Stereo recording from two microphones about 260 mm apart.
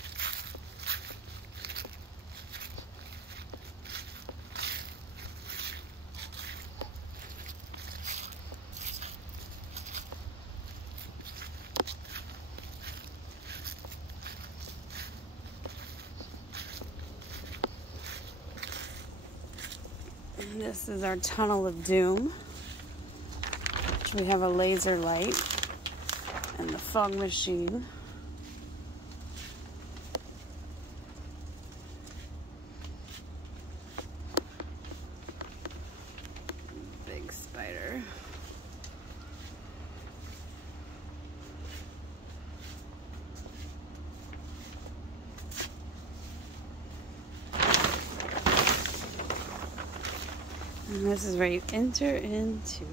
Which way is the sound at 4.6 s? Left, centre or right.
Right.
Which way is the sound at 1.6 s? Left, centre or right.
Right.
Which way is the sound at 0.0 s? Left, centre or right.
Right.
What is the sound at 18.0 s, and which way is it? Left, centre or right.
Crushing, right.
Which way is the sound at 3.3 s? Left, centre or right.
Right.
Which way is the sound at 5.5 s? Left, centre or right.
Right.